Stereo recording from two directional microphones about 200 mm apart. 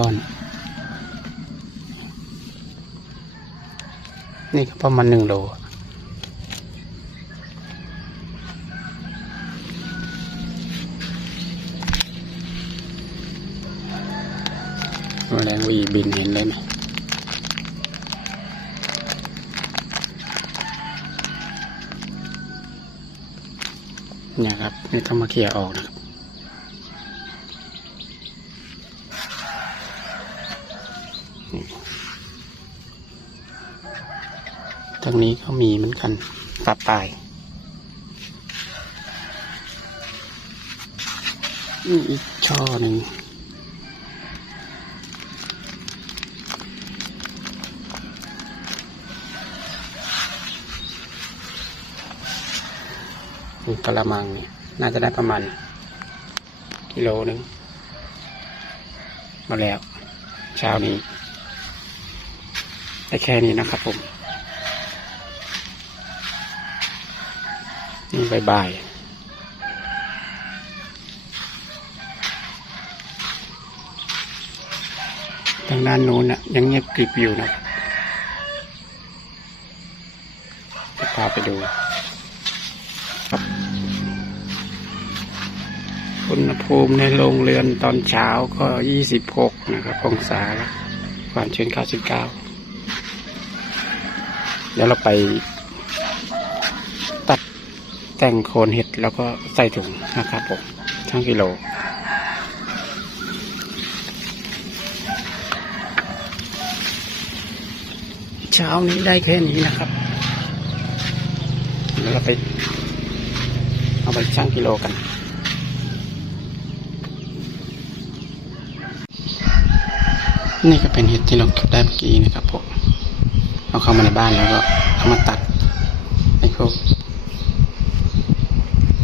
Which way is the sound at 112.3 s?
15° left (ahead or behind).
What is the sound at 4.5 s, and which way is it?
Speech, 15° right (ahead or behind).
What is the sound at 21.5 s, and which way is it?
Music, 10° left (ahead or behind).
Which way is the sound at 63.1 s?
10° left (ahead or behind).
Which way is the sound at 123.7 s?
10° left (ahead or behind).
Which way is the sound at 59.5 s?
15° left (ahead or behind).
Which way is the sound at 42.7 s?
20° right (ahead or behind).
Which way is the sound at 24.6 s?
20° right (ahead or behind).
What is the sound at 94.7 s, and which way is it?
Speech, 10° left (ahead or behind).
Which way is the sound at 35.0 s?
25° right (ahead or behind).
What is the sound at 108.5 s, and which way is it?
Speech, 15° left (ahead or behind).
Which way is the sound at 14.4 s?
10° left (ahead or behind).